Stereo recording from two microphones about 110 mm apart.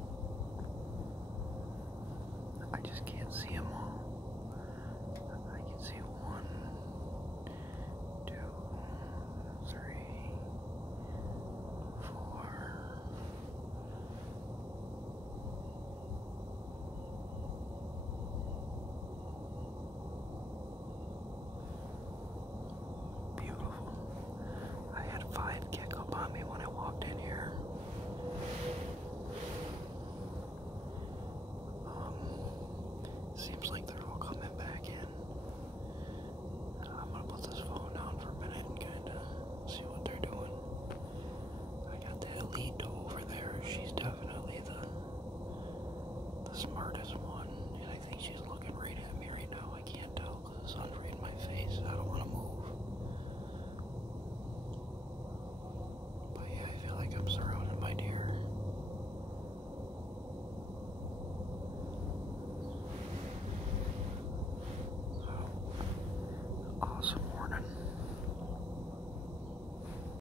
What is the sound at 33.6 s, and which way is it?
Whispering, 30° right (ahead or behind).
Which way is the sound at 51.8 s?
50° right (ahead or behind).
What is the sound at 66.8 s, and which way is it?
Whispering, 15° right (ahead or behind).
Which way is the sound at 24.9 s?
30° right (ahead or behind).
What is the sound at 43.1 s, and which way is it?
Whispering, 40° right (ahead or behind).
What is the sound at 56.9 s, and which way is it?
Whispering, 40° right (ahead or behind).